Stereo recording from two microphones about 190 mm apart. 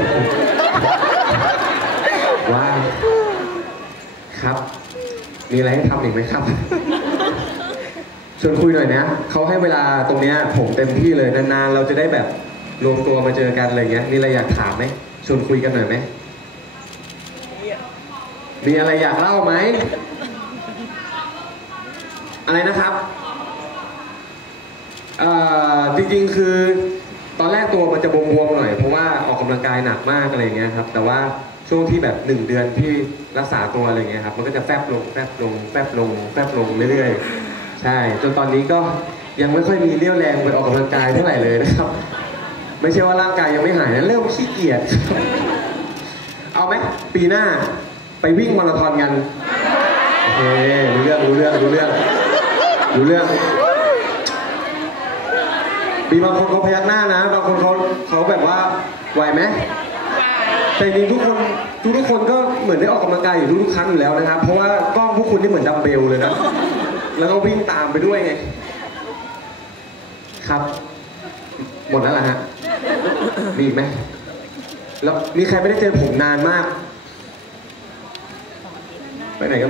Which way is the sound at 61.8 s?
60° right (ahead or behind).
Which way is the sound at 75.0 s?
60° right (ahead or behind).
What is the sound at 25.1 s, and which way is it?
Speech, 60° right (ahead or behind).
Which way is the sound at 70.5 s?
55° right (ahead or behind).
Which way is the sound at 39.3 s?
60° right (ahead or behind).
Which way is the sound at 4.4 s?
55° right (ahead or behind).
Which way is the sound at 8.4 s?
60° right (ahead or behind).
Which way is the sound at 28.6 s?
60° right (ahead or behind).